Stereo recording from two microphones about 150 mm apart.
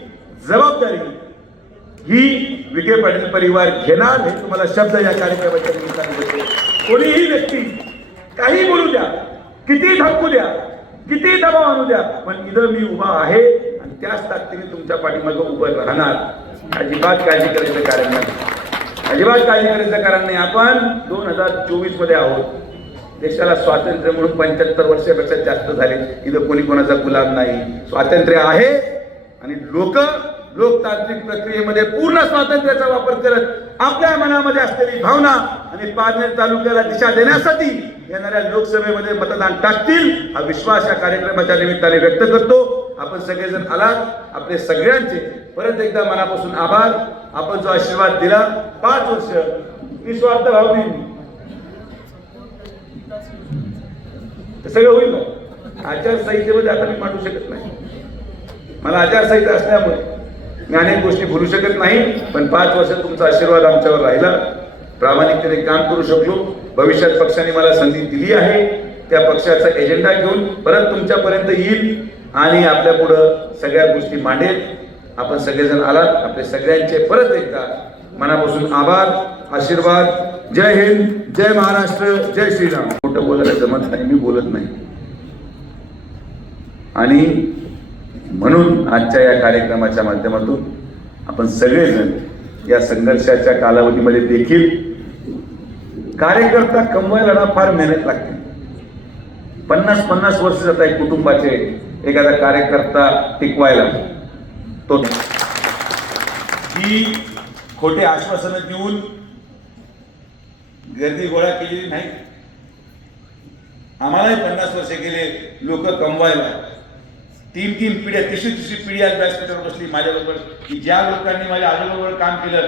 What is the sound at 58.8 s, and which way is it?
A man's voice, 20° right (ahead or behind).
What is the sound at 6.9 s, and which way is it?
A man's voice, 20° right (ahead or behind).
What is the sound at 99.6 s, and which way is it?
A man's voice, 15° right (ahead or behind).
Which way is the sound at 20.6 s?
15° right (ahead or behind).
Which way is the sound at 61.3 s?
20° right (ahead or behind).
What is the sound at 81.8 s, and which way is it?
A man's voice, 15° right (ahead or behind).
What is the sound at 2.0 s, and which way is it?
A man's voice, 20° right (ahead or behind).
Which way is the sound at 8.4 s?
20° right (ahead or behind).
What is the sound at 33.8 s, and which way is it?
A man's voice, 20° right (ahead or behind).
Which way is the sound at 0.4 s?
20° right (ahead or behind).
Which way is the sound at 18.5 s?
70° right (ahead or behind).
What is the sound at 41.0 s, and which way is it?
A man's voice, 20° right (ahead or behind).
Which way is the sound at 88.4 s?
10° right (ahead or behind).